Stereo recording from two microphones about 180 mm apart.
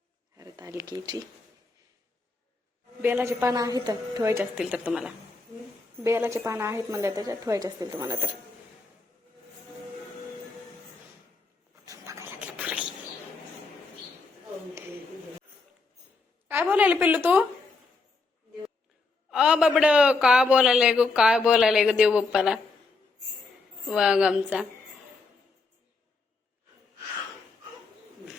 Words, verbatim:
परत आली घ्यायची. बेलाचे पानं आहेत ठेवायचे असतील तर तुम्हाला, बेलाचे पानं आहेत म्हणलं त्याच्यात ठेवायचे असतील तुम्हाला तर. काय बोलायला पिल्लू तू? अ बाबड काय बोलायला ग, काय बोलायला ग देव बाप्पाला वाघ आमचा.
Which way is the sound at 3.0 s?
10° right (ahead or behind).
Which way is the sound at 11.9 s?
15° right (ahead or behind).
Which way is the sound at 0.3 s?
20° right (ahead or behind).